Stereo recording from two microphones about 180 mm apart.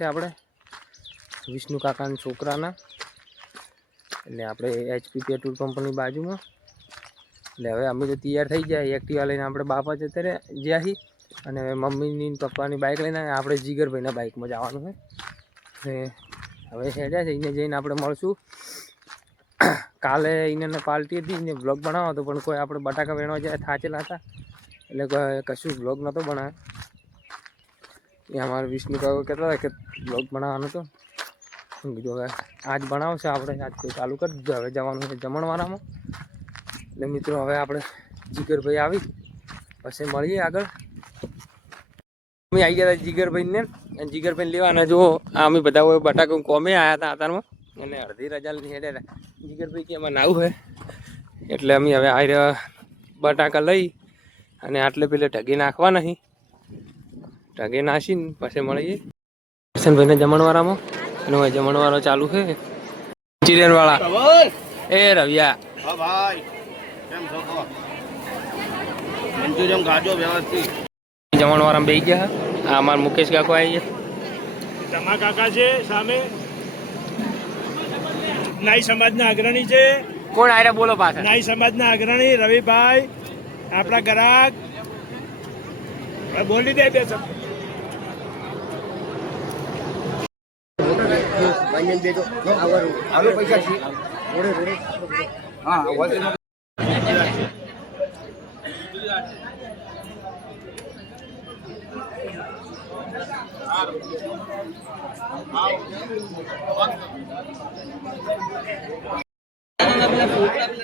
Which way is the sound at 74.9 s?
40° left (ahead or behind).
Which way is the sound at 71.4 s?
Centre (ahead or behind).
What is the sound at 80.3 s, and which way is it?
Speech, 10° left (ahead or behind).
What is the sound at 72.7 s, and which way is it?
Speech, centre (ahead or behind).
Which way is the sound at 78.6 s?
55° left (ahead or behind).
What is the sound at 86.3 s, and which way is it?
Speech, 65° left (ahead or behind).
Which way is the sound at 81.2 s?
50° left (ahead or behind).